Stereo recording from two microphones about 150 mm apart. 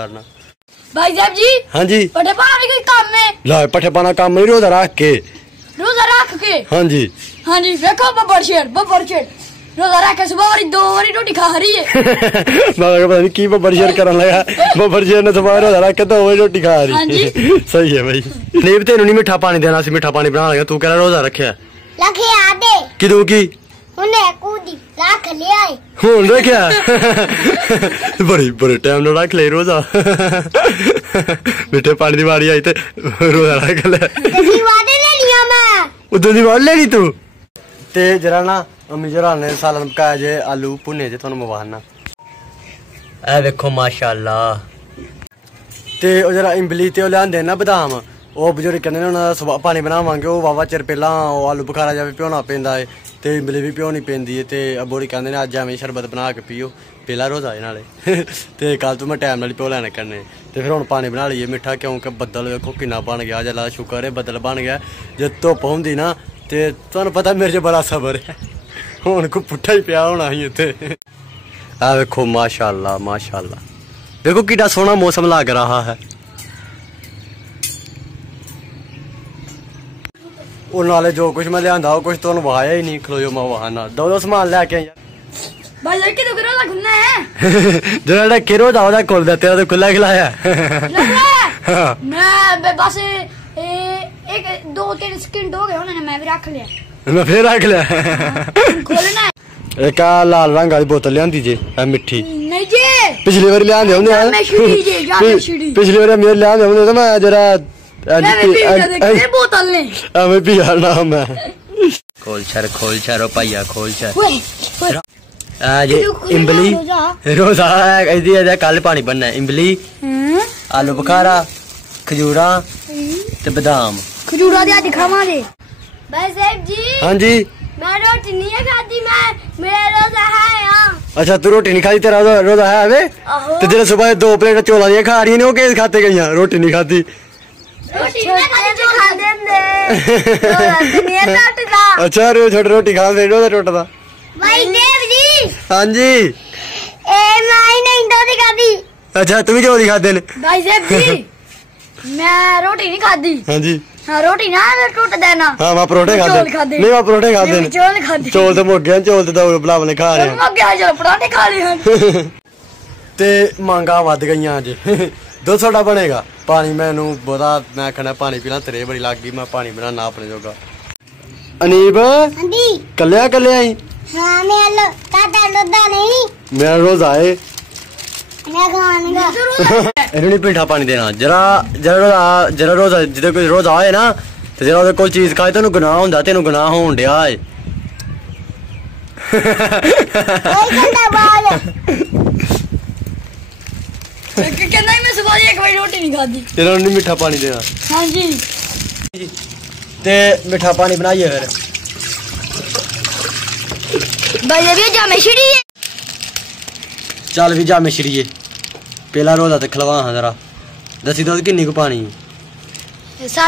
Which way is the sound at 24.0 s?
5° right (ahead or behind).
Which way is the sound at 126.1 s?
30° right (ahead or behind).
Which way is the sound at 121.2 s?
25° left (ahead or behind).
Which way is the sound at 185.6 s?
25° left (ahead or behind).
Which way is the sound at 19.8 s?
10° right (ahead or behind).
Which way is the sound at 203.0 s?
20° right (ahead or behind).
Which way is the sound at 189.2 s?
5° left (ahead or behind).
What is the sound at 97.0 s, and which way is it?
A man's voice, centre (ahead or behind).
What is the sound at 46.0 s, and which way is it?
Speech, 5° right (ahead or behind).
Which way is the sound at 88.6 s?
15° left (ahead or behind).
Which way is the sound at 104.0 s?
15° left (ahead or behind).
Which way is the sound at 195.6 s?
40° right (ahead or behind).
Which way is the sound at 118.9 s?
5° left (ahead or behind).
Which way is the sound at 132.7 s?
Centre (ahead or behind).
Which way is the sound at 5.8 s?
30° right (ahead or behind).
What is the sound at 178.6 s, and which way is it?
A child's voice, 35° right (ahead or behind).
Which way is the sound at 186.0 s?
5° left (ahead or behind).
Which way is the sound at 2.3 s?
30° right (ahead or behind).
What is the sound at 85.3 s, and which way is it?
A woman's voice, 35° right (ahead or behind).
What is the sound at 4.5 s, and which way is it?
A man's voice, 20° left (ahead or behind).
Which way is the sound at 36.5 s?
5° right (ahead or behind).